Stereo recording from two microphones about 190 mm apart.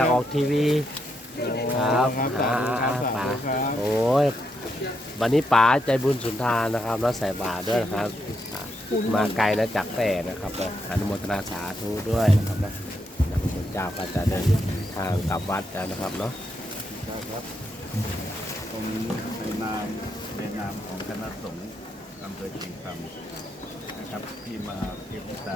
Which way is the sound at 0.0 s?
Centre (ahead or behind).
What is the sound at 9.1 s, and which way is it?
Speech, centre (ahead or behind).